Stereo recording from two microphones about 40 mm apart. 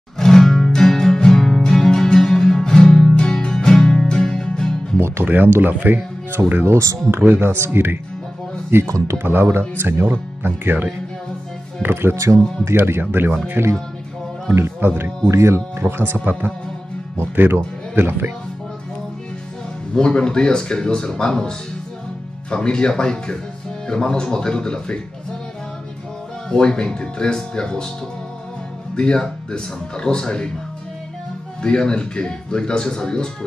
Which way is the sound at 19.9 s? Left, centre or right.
Centre.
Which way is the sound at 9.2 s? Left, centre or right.
Right.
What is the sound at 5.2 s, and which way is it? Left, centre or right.
Speech, right.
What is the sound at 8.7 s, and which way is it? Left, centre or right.
Speech, right.